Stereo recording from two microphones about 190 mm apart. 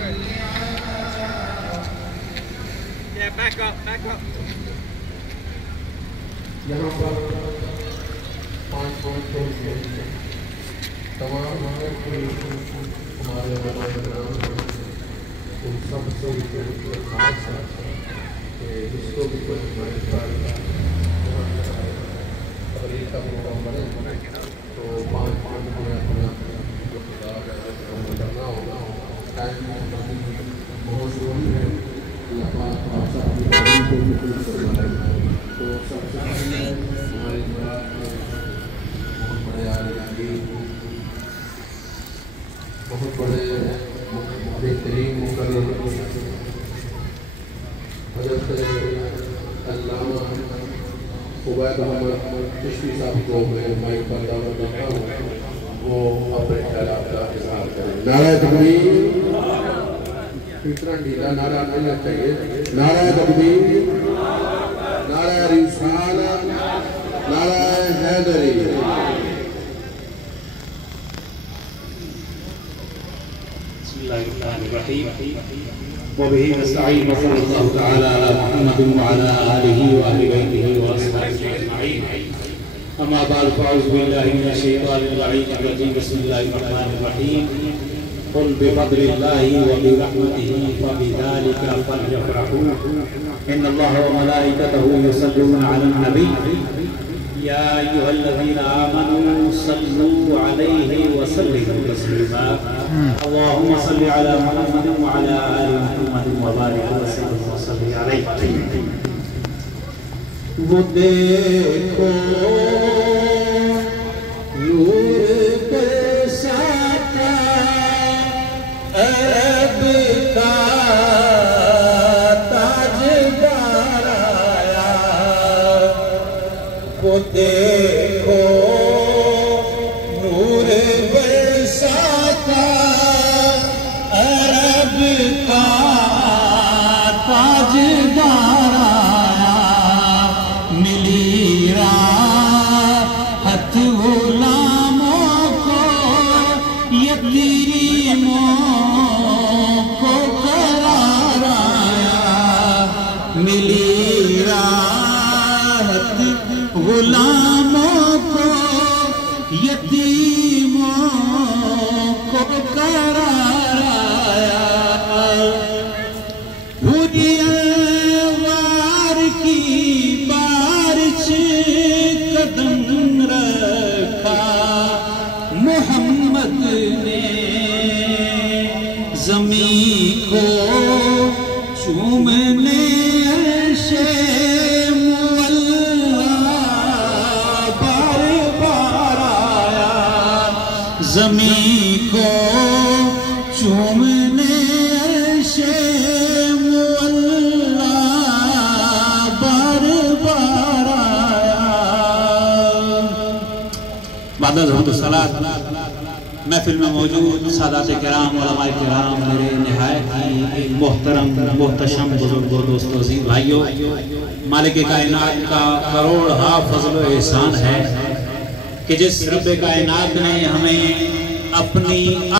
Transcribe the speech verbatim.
Yeah, back up, back up. जिसको भी कोई और एक का प्रोग्राम बने तो पाँच पाँच में अपना जो करना होगा टाइम बहुत जरूरी है तो सबसे पहले हमारे बहुत बड़े आगे बहुत बड़े बेहतरीन मुकर्रम हज़रत अल्लामा उबैद अहमद चिश्ती साहब को मैं माइक पर दावत देता हूँ वो अपने ख्यालात का इज़हार करें। नारा तकबीर, इतना ढीला नारा नहीं चाहिए। नारा तकबीर, नारा रिसालत, नारा हैदरी। वबिही नस्तईन वसल्लल्लाहु तआला अला मुहम्मद व अला आलिहि व अहलि बैतिहि व अस्हाबिहि अजमईन। अम्मा बाद फ़अऊज़ु बिल्लाहि मिनश शैतानिर रजीम। बिस्मिल्लाहिर रहमानिर रहीम। क़ुल बिफ़ज़लिल्लाहि व बिरहमतिहि फ़बिज़ालिका फ़लयफ़रहू इन्नल्लाहा व मलाइकतहू युसल्लूना अलन नबी या अय्युहल्लज़ीना आमनू सल्लू अलैहि व सल्लिमू तस्लीमा। अल्लाहुम्मा सल्लि अला मुहम्मद व अला आलि मुहम्मद व बारिक व सल्लि अलैहि। वो देखो नूर बरसाता अरब का ताजदार आया। वो देखो नूर बरसाता अरब का ताजदार आया। मिली राहत गुलामों को यतीमों को करार आया। मिली राहत गुलामों को यतीमों को करार आया। हुरियतवार की बारिश कदम रखा मोहम्मद ने। ज़मीं को चूमने अर्शे मुअल्ला बार बार आया। ज़मीं को चूमने अर्शे मुअल्ला बार बार आया। बाद सलात महफिल में मौजूद सादात किराम उलमाए किराम, मेरे निहायत ही मोहतरम मोहतशम बुजुर्गों दोस्तों अज़ीज़ भाइयों, मालिक कायनात का करोड़ हा फज़ल व एहसान है कि जिस रब्बे कायनात ने हमें अपनी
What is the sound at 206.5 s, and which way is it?
A man's voice, 30° right (ahead or behind).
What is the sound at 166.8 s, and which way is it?
Music, 25° right (ahead or behind).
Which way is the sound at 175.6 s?
25° right (ahead or behind).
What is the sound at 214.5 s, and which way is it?
A man's voice, 30° right (ahead or behind).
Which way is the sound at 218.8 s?
30° right (ahead or behind).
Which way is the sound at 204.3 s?
30° right (ahead or behind).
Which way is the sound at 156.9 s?
20° right (ahead or behind).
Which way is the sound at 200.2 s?
30° right (ahead or behind).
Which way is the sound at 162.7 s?
25° right (ahead or behind).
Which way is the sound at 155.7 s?
20° right (ahead or behind).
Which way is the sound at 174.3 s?
30° right (ahead or behind).